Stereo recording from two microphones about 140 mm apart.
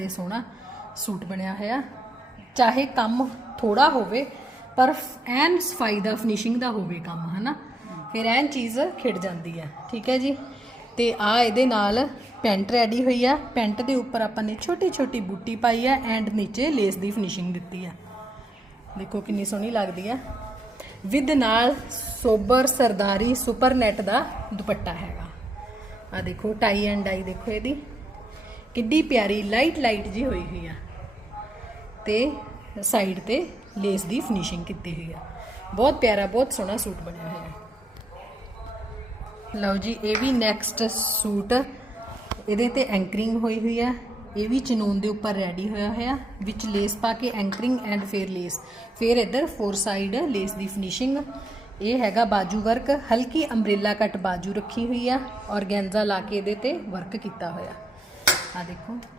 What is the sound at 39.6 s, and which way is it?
A woman's voice, 15° right (ahead or behind).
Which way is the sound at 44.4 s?
Centre (ahead or behind).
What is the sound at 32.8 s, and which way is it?
A woman's voice, 5° right (ahead or behind).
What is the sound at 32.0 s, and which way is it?
A woman's voice, 20° right (ahead or behind).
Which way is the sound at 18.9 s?
5° right (ahead or behind).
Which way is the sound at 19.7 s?
5° right (ahead or behind).